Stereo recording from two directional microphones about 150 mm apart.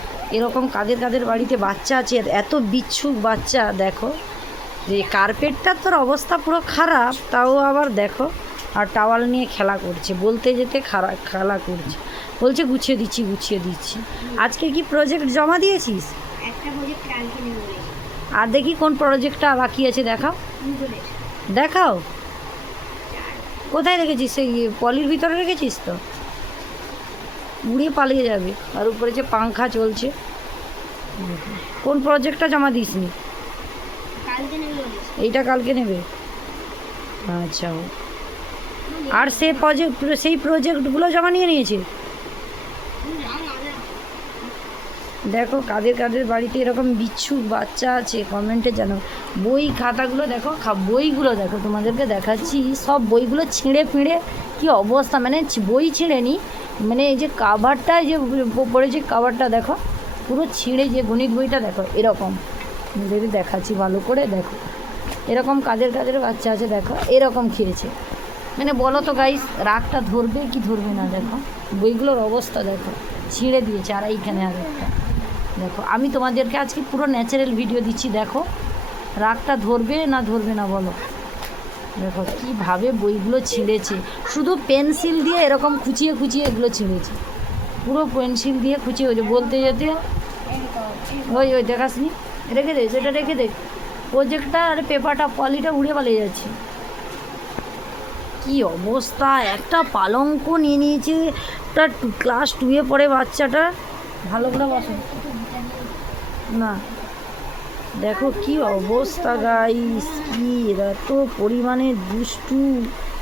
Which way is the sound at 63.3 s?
20° right (ahead or behind).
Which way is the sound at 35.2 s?
Centre (ahead or behind).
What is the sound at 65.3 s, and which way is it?
Speech, 10° right (ahead or behind).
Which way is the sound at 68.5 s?
Centre (ahead or behind).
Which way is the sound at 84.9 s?
15° right (ahead or behind).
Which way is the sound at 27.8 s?
Centre (ahead or behind).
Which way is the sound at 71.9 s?
35° right (ahead or behind).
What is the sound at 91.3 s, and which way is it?
Speech, 5° right (ahead or behind).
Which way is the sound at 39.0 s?
5° right (ahead or behind).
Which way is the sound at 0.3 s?
Centre (ahead or behind).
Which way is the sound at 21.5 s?
5° right (ahead or behind).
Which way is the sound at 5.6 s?
20° right (ahead or behind).